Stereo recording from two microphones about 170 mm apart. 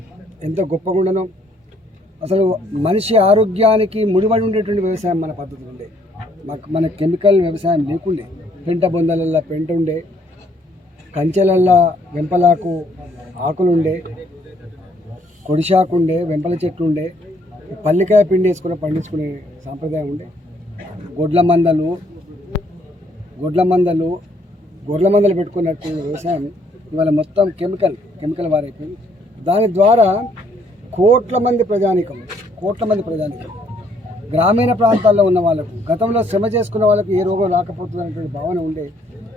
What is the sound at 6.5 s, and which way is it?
Speech, 35° right (ahead or behind).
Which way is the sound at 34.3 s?
35° right (ahead or behind).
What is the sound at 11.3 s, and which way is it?
Speech, 40° right (ahead or behind).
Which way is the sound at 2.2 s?
35° right (ahead or behind).